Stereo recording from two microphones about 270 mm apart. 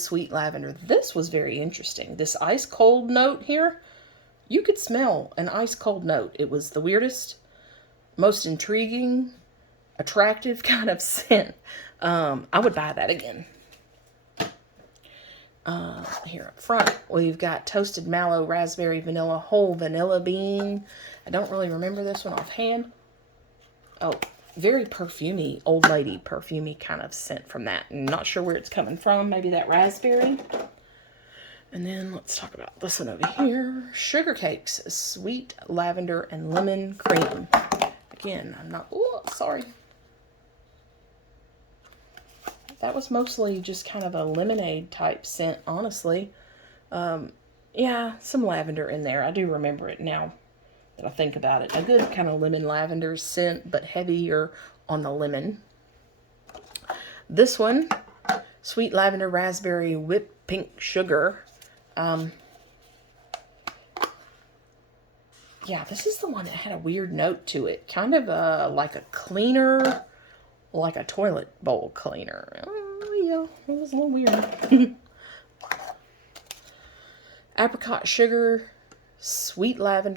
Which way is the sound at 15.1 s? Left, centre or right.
Right.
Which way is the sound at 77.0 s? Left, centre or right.
Centre.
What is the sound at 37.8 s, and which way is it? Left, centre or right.
Chopping, centre.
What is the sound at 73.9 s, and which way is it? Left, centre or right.
Speech, right.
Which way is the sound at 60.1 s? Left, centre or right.
Centre.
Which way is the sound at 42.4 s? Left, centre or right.
Right.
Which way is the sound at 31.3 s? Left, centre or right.
Centre.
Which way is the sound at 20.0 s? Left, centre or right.
Centre.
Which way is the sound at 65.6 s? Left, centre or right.
Centre.